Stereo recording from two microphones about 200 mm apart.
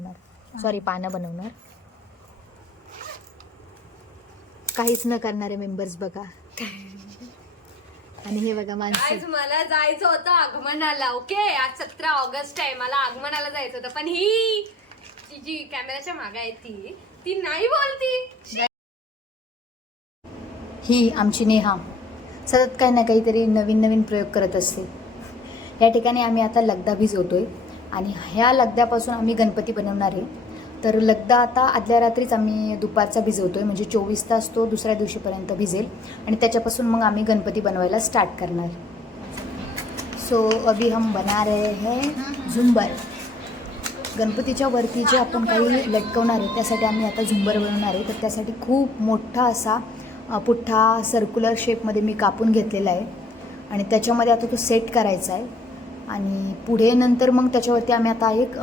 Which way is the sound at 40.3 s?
15° left (ahead or behind).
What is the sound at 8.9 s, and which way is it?
Speech, 60° left (ahead or behind).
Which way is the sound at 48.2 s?
15° left (ahead or behind).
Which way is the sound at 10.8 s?
5° left (ahead or behind).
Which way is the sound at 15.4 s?
Centre (ahead or behind).